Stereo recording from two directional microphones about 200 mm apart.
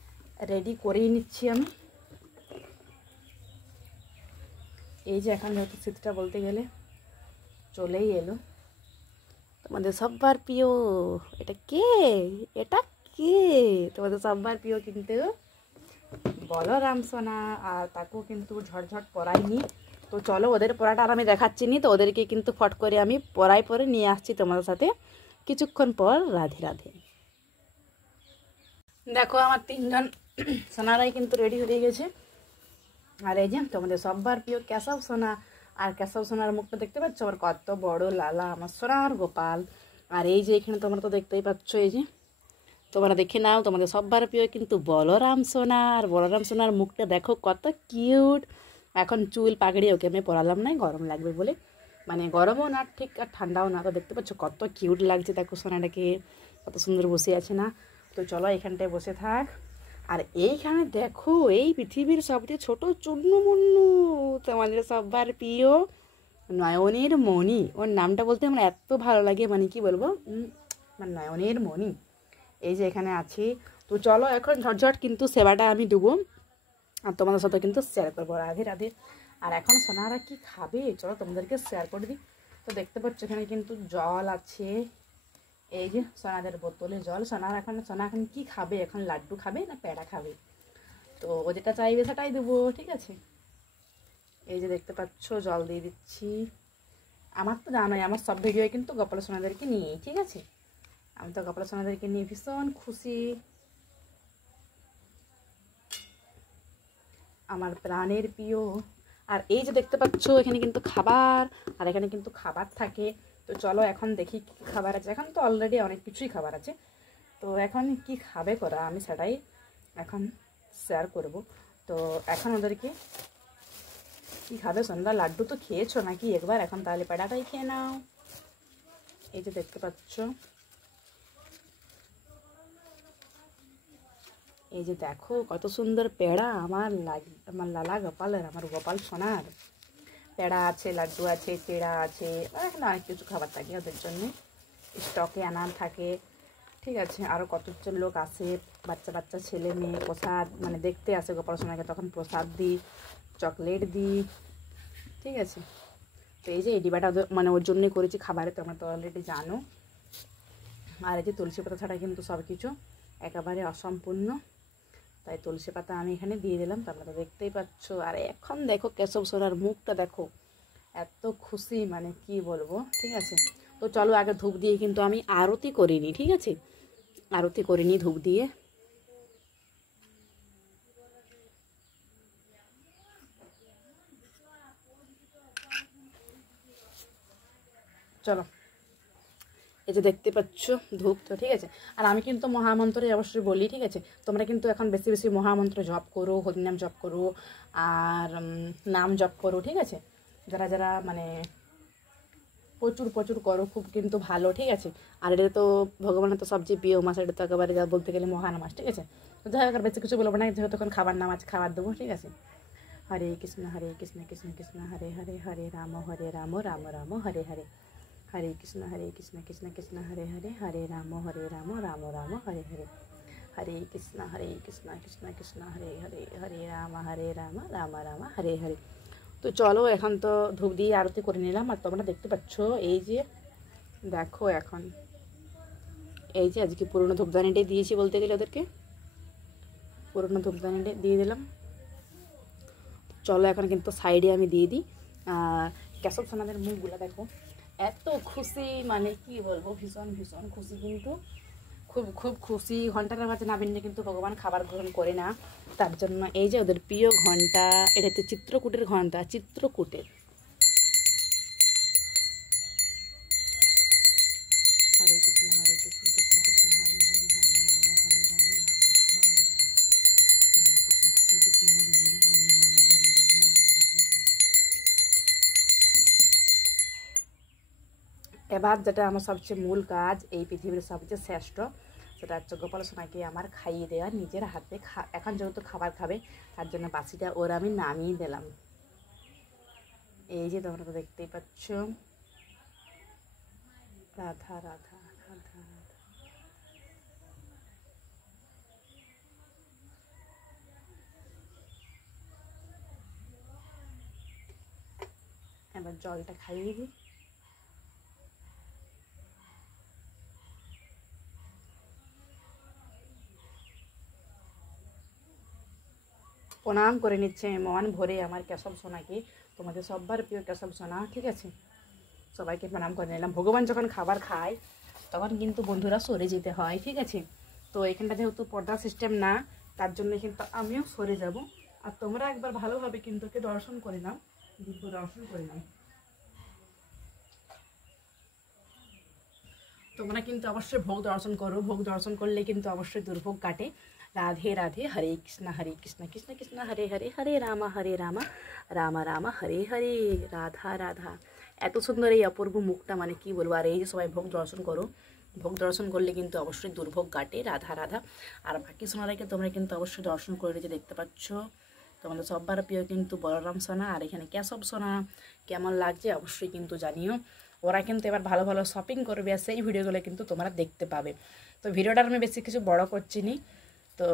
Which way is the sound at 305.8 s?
15° left (ahead or behind).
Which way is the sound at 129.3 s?
20° left (ahead or behind).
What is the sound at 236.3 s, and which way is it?
A woman's voice, 20° left (ahead or behind).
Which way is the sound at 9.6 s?
15° left (ahead or behind).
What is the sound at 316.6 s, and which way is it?
Speech, 15° left (ahead or behind).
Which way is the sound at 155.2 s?
15° left (ahead or behind).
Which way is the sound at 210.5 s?
25° left (ahead or behind).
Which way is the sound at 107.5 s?
10° left (ahead or behind).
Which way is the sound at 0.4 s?
20° left (ahead or behind).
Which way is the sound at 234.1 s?
15° left (ahead or behind).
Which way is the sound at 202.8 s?
25° left (ahead or behind).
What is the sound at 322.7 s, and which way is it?
A woman's voice, 20° left (ahead or behind).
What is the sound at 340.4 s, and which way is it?
A woman's voice, centre (ahead or behind).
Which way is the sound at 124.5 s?
15° left (ahead or behind).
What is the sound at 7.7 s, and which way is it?
Speech, 15° left (ahead or behind).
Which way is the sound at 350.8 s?
Centre (ahead or behind).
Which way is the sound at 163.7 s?
15° left (ahead or behind).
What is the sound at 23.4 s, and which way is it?
A woman's voice, 20° left (ahead or behind).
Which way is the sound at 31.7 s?
20° left (ahead or behind).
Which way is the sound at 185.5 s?
5° right (ahead or behind).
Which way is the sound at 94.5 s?
15° left (ahead or behind).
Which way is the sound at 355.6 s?
Centre (ahead or behind).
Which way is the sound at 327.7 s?
10° left (ahead or behind).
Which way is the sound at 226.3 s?
20° left (ahead or behind).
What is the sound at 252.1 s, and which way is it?
A woman's voice, 5° left (ahead or behind).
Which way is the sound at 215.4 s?
25° left (ahead or behind).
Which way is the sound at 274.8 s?
10° right (ahead or behind).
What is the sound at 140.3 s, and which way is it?
Speech, 20° left (ahead or behind).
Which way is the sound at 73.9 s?
20° left (ahead or behind).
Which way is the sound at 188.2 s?
25° left (ahead or behind).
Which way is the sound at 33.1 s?
10° left (ahead or behind).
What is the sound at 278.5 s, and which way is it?
A woman's voice, 10° left (ahead or behind).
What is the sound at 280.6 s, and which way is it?
Speech, 15° left (ahead or behind).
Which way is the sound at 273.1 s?
5° left (ahead or behind).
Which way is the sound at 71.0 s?
15° left (ahead or behind).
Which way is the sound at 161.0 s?
20° left (ahead or behind).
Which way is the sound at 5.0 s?
20° left (ahead or behind).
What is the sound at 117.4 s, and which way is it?
Speech, 30° left (ahead or behind).